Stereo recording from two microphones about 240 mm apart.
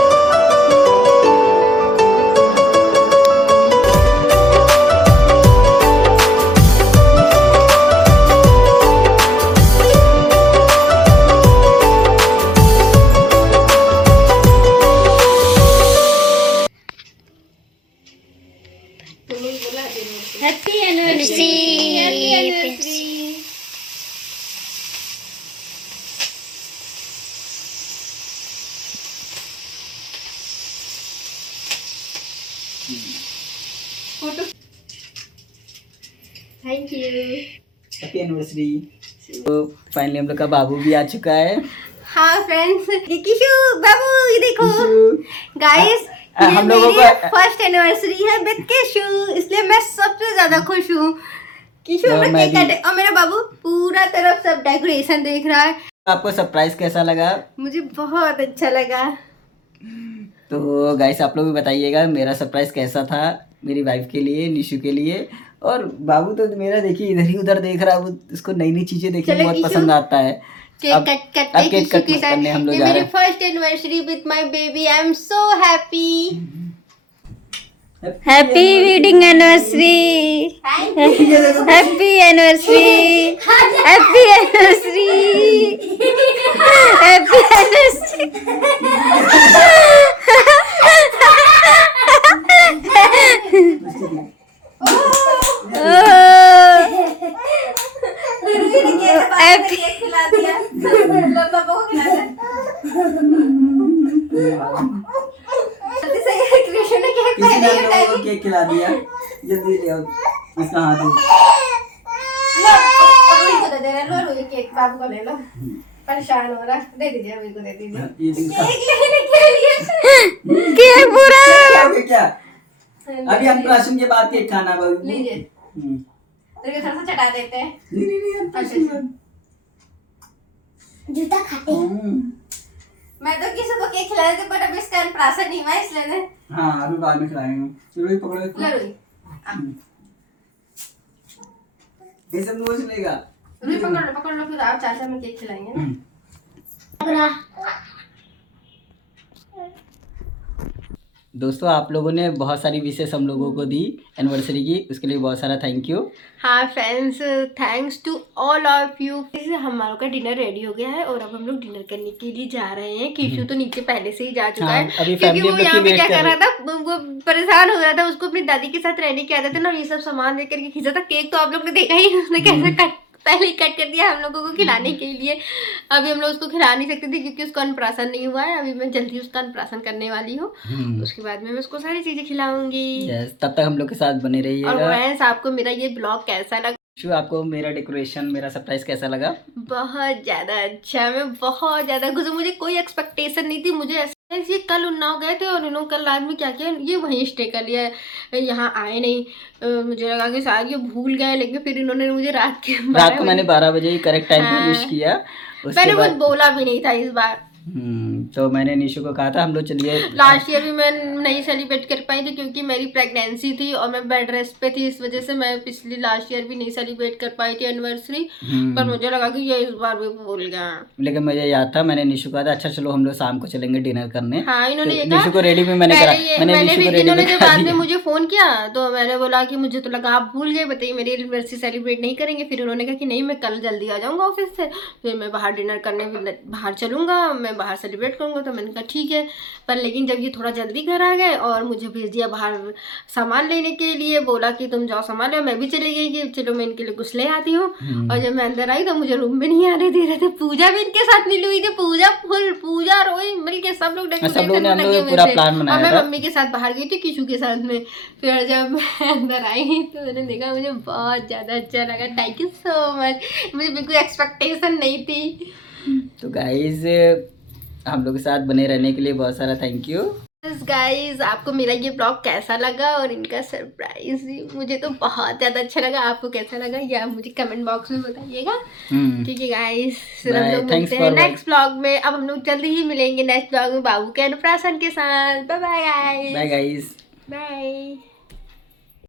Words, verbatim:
Happy anniversary. Happy anniversary. Photo. Thank you. Happy anniversary. तो finally हम लोग का बाबू भी आ चुका है. हाँ फ्रेंड्स, किशु बाबू ये देखो गाइस, हम लोगों का फर्स्ट एनिवर्सरी है विद किशु, इसलिए मैं सबसे ज्यादा खुश हूँ. किशु हम केक काटे और मेरा बाबू पूरा तरफ सब डेकोरेशन देख रहा है. आपको सरप्राइज कैसा लगा? मुझे बहुत अच्छा लगा. तो गाइस आप लोग भी बताइएगा मेरा सरप्राइज कैसा था मेरी वाइफ के लिए, निशु के लिए. और बाबू तो मेरा देखिए इधर ही उधर देख रहा है, वो इसको नई नई चीजें देखने बहुत पसंद आता है. केक कट करते केक कट करने हम लोग जा रहे हैं. मेरी first anniversary with my baby. I am so happy. Happy wedding anniversary. Happy anniversary. Happy anniversary. Happy anniversary. Cake खिला दिया. जल्दी ले आओ इसका हाथ. लो दे रहा लो लो केक बाबू को ले लो. परेशान हो रहा, दे दीजिए अभी को दे दीजिए. केक लेने के लिए केक पूरा क्या? अभी हम क्लासरूम के बाद केक खाना बाबू. लीजिए तेरे को थोड़ा सा चटा देते हैं. नहीं नहीं नहीं जूता खाते हैं. मैं तो किसी को केक खिला देती पर अभी इसका अनुप्राशन नहीं हुआ इसलिए ने. हाँ अभी बाद में खिलाएंगे. चलो पकड़ो ले रोई. ये सब नोच लेगा. रोई पकड़ लो पकड़ लो फिर आप चाचा में केक खिलाएंगे ना. पकड़ा. दोस्तों आप लोगों ने बहुत सारी विशेष हम लोगों को दी एनिवर्सरी की, उसके लिए बहुत सारा थैंक यू. हाँ friends, thanks to all of you. हमारा का डिनर रेडी हो गया है और अब हम लोग डिनर करने के लिए जा रहे हैं. किशु तो नीचे पहले से ही जा चुका हाँ, है क्योंकि वो यहाँ पे क्या कर रहा था, वो परेशान हो रहा था. उसको अपनी दादी के साथ रहने की आदत है ना, ये सब सामान देख करके खींचा था. केक तो आप लोग ने देखा ही, उसने कैसे कट पहले ही कट कर दिया हम लोगों को खिलाने के लिए. अभी हम लोग उसको खिला नहीं सकते थे क्योंकि उसका अन्नप्राशन नहीं हुआ है. अभी मैं जल्दी उसका अन्नप्राशन करने वाली हूँ, उसके बाद में मैं उसको सारी चीजें खिलाऊंगी. yes, तब तक हम लोग के साथ बने रहिएगा. और फ्रेंड्स आपको मेरा ये ब्लॉग कैसा लगा? आपको मेरा डेकोरेशन, मेरा सरप्राइज कैसा लगा? बहुत ज्यादा अच्छा. मैं बहुत ज्यादा खुश हूँ. मुझे कोई एक्सपेक्टेशन नहीं थी. मुझे ये कल उन्नाव गए थे और उन्होंने कल रात में क्या किया, ये वहीं स्टे कर लिया है, यहाँ आए नहीं. मुझे लगा कि शायद ये भूल गए, लेकिन फिर इन्होंने मुझे रात के रात को मैंने बारह बजे ही करेक्ट टाइम पे विश किया. मैंने कुछ बोला भी नहीं था इस बार. हम्म तो मैंने निशु को कहा था हम लोग चलिए. लास्ट ईयर भी मैं नहीं सेलिब्रेट कर पाई थी क्योंकि मेरी प्रेगनेंसी थी और मैं बेड रेस्ट पे थी, इस वजह से मैं पिछली लास्ट ईयर भी नहीं सेलिब्रेट कर पाई थी एनिवर्सरी. पर मुझे लगा कि ये इस बार भी भूल गया, लेकिन मुझे याद था. मैंने निशु को कहा था अच्छा चलो हम लोग शाम को चलेंगे डिनर करने. हाँ इन्होंने तो निशु को रेडी भी मैंने करा. इन्होंने जब बाद में मुझे फोन किया तो मैंने बोला कि मुझे तो लगा आप भूल गए, बताइए मेरी एनिवर्सरी सेलिब्रेट नहीं करेंगे. फिर उन्होंने कहा कि नहीं मैं कल जल्दी आ जाऊंगा ऑफिस से, फिर मैं बाहर डिनर करने बाहर चलूंगा, मैं बाहर सेलिब्रेट करूंगा. तो मैंने कहा ठीक है. पर लेकिन जब ये थोड़ा जल्दी घर आ गए और मुझे भेज दिया बाहर सामान लेने के लिए, बोला कि तुम जाओ सामान ले. मैं भी चली गई कि चलो मैं इनके लिए कुछ ले आती हूँ. और जब मैं अंदर आई तो मुझे रूम में नहीं आने दे रहे थे. पूजा भी इनके साथ मिली हुई थी. पूजा फुल पूजा रोई मिल के सब लोग और मैं मम्मी के साथ बाहर गई थी किशु के साथ में. फिर जब मैं अंदर आई तो मैंने देखा, मुझे बहुत ज़्यादा अच्छा लगा. Thank you so much. मुझे बिल्कुल एक्सपेक्टेशन नहीं थी. तो गाइज हम लोग के साथ बने रहने के लिए बहुत सारा थैंक यू. गाइज आपको मेरा ये ब्लॉग कैसा लगा और इनका सरप्राइज, मुझे तो बहुत ज़्यादा अच्छा लगा. आपको कैसा लगा ये आप मुझे कमेंट बॉक्स में बताइएगा. ठीक है गाइज, फिर हम लोग मिलते हैं नेक्स्ट ब्लॉग में. अब हम लोग जल्दी ही मिलेंगे नेक्स्ट ब्लॉग में बाबू के अन्नप्राशन के साथ. Bye bye guys. Bye guys. Bye.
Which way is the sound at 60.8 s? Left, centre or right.
Centre.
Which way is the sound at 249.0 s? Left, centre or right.
Centre.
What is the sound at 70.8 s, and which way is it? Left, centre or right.
A woman's voice, centre.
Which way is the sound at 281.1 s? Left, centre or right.
Centre.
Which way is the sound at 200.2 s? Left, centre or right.
Centre.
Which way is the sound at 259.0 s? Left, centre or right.
Right.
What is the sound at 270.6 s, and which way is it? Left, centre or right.
A woman's voice, centre.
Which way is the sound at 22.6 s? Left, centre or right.
Centre.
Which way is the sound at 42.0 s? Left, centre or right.
Centre.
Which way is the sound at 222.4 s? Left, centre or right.
Centre.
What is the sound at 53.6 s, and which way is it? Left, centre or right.
Speech, right.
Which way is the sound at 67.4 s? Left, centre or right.
Left.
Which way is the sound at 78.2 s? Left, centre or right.
Centre.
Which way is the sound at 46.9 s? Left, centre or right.
Centre.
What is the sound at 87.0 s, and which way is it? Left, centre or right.
Female singing, centre.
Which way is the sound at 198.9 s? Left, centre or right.
Centre.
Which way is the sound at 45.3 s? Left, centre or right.
Centre.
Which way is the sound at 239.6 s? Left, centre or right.
Centre.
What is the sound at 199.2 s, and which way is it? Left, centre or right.
Speech, centre.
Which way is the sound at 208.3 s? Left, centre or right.
Centre.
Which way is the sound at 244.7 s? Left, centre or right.
Centre.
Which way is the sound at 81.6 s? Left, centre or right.
Centre.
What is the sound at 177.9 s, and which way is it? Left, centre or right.
A woman's voice, centre.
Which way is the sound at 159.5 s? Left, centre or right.
Right.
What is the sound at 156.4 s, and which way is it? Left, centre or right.
A woman's voice, centre.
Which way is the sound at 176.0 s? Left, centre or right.
Centre.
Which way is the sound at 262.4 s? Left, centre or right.
Centre.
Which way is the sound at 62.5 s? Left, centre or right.
Centre.